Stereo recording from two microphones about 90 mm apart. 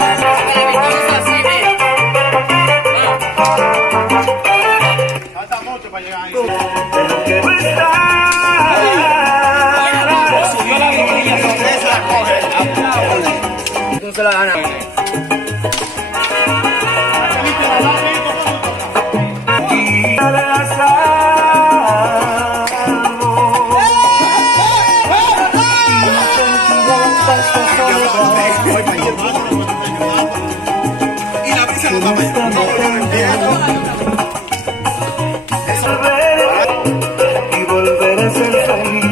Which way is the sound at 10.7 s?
25° right (ahead or behind).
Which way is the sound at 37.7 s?
20° left (ahead or behind).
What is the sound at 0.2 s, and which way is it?
Music, 5° left (ahead or behind).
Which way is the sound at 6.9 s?
5° left (ahead or behind).